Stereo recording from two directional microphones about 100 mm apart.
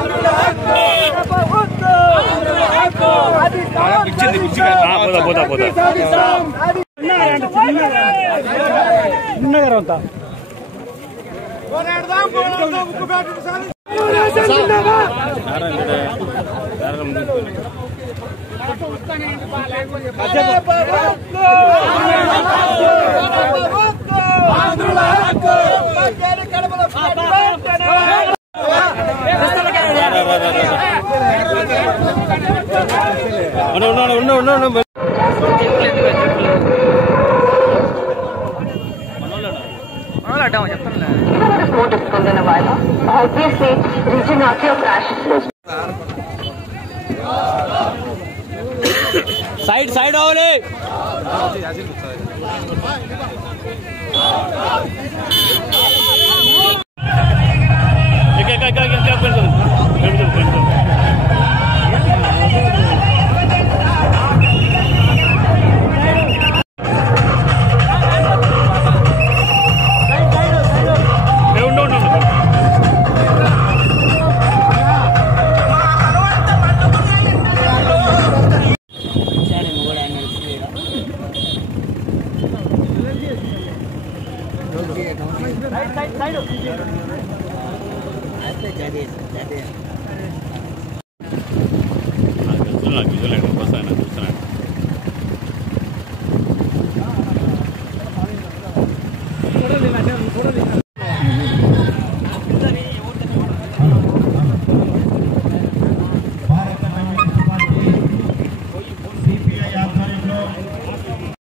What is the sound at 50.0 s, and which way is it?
A man's voice, 80° right.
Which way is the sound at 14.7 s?
40° left (ahead or behind).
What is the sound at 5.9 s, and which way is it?
Speech, 40° left (ahead or behind).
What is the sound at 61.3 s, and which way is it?
Hubbub, 25° right (ahead or behind).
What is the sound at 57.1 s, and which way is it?
Vehicle, 25° right (ahead or behind).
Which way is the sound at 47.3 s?
35° right (ahead or behind).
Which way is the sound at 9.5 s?
90° right.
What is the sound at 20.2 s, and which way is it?
Speech, 60° right (ahead or behind).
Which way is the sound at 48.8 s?
25° right (ahead or behind).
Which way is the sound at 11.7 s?
40° left (ahead or behind).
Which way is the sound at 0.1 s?
35° left (ahead or behind).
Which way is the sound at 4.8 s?
25° left (ahead or behind).